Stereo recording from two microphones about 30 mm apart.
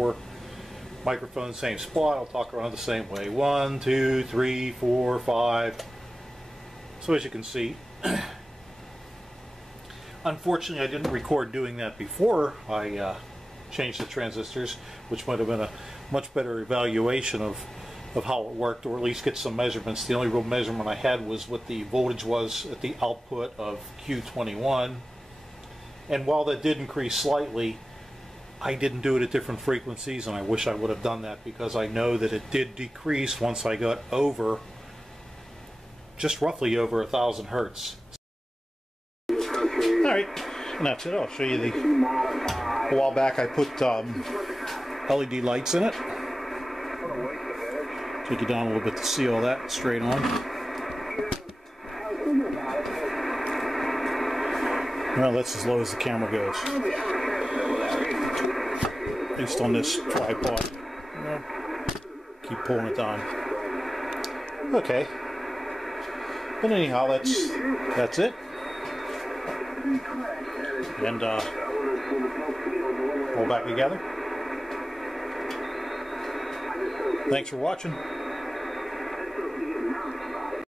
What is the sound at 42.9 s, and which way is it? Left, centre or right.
Speech, left.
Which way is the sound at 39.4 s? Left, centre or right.
Centre.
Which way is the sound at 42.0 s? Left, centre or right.
Centre.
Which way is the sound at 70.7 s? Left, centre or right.
Left.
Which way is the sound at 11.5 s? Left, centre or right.
Centre.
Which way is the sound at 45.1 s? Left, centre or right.
Centre.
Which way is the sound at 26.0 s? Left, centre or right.
Centre.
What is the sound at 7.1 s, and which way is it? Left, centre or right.
Speech, right.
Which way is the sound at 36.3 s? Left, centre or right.
Centre.